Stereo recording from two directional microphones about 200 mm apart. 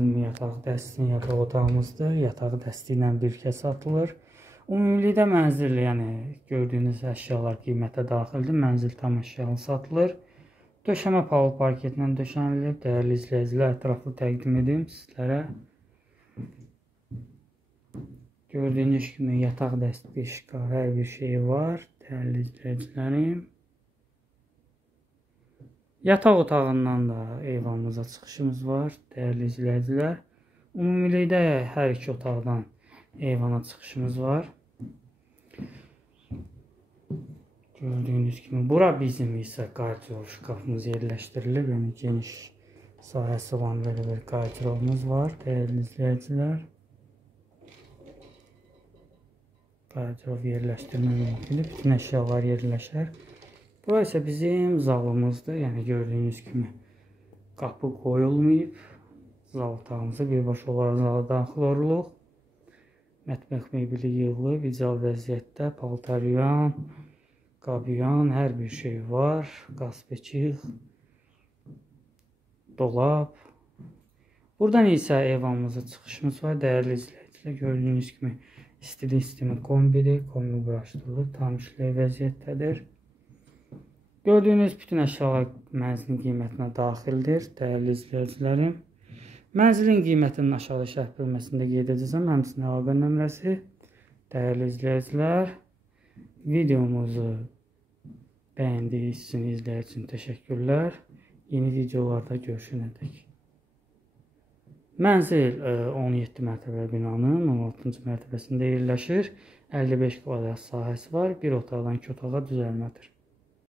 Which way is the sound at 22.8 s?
5° right (ahead or behind).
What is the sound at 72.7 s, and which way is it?
Speech, 5° right (ahead or behind).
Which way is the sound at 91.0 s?
25° right (ahead or behind).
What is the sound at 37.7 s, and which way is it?
Speech, 5° right (ahead or behind).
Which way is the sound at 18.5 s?
5° right (ahead or behind).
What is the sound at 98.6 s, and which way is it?
Speech, 10° right (ahead or behind).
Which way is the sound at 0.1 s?
10° right (ahead or behind).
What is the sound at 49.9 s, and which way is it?
Speech, 10° right (ahead or behind).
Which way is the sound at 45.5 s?
15° right (ahead or behind).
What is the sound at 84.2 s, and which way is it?
Speech, 5° right (ahead or behind).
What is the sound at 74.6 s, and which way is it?
Speech, 5° right (ahead or behind).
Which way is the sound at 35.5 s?
5° right (ahead or behind).